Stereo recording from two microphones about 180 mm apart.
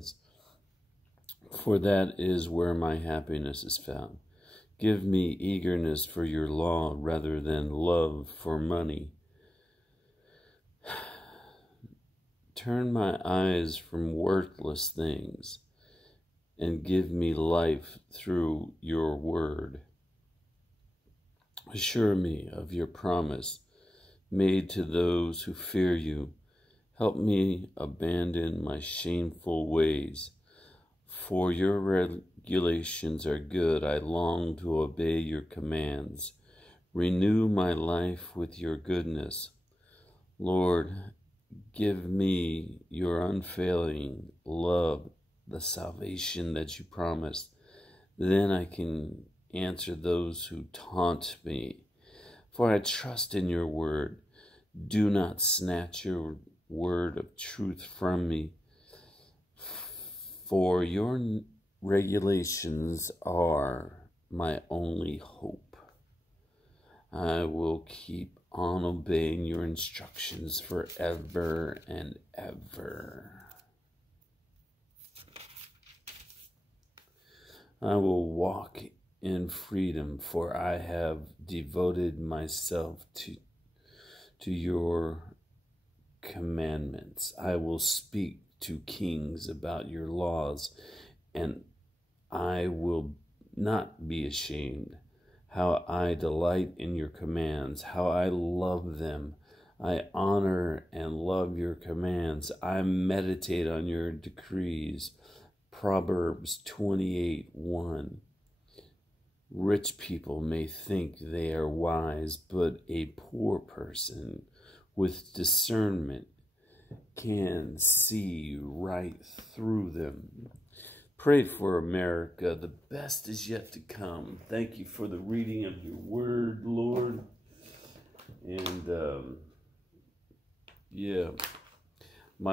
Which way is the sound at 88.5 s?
Centre (ahead or behind).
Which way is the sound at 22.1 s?
5° left (ahead or behind).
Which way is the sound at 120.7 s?
10° left (ahead or behind).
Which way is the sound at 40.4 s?
5° left (ahead or behind).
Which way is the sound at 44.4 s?
5° left (ahead or behind).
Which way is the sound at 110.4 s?
5° left (ahead or behind).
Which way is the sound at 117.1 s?
15° left (ahead or behind).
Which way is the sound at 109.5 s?
5° left (ahead or behind).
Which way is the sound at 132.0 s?
Centre (ahead or behind).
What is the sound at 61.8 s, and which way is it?
Speech, 15° left (ahead or behind).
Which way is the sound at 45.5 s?
5° left (ahead or behind).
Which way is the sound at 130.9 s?
5° right (ahead or behind).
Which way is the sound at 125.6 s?
20° right (ahead or behind).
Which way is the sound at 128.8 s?
10° right (ahead or behind).